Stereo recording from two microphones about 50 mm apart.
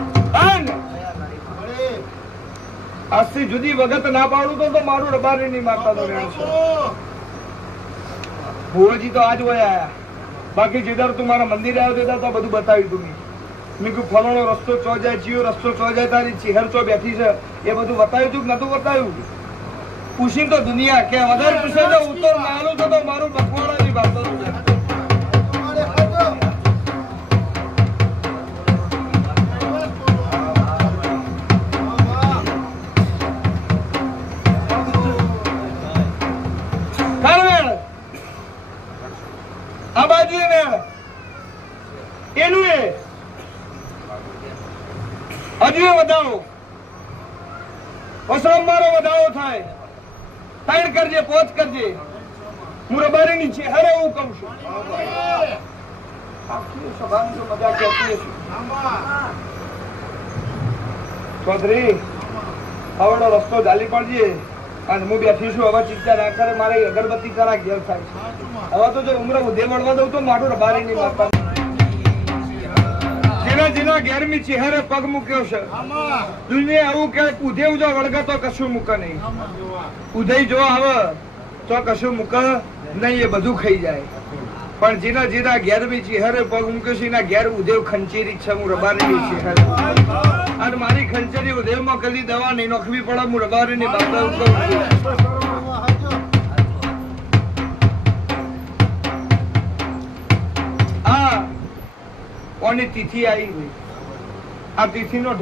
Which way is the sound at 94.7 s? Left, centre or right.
Centre.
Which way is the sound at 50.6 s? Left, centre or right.
Right.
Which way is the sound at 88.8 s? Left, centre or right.
Centre.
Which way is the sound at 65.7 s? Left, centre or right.
Right.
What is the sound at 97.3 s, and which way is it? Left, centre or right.
Drum, right.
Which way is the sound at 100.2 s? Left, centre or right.
Right.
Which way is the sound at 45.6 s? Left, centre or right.
Right.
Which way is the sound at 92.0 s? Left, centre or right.
Right.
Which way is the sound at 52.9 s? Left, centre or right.
Centre.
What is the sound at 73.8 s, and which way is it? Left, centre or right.
A man's voice, centre.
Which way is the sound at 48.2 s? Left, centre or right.
Centre.